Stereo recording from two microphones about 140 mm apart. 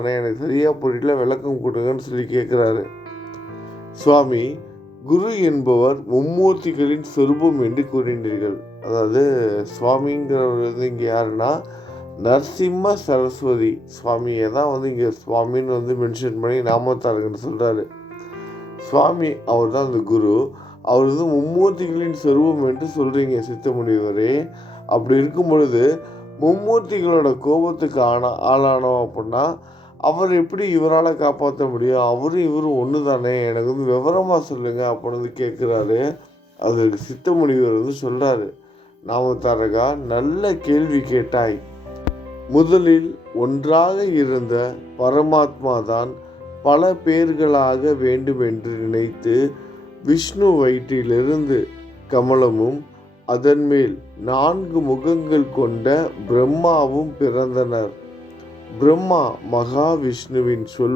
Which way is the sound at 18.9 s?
30° left (ahead or behind).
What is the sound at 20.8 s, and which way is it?
A man's voice, 30° left (ahead or behind).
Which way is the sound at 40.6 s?
35° left (ahead or behind).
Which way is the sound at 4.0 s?
30° left (ahead or behind).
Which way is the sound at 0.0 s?
35° left (ahead or behind).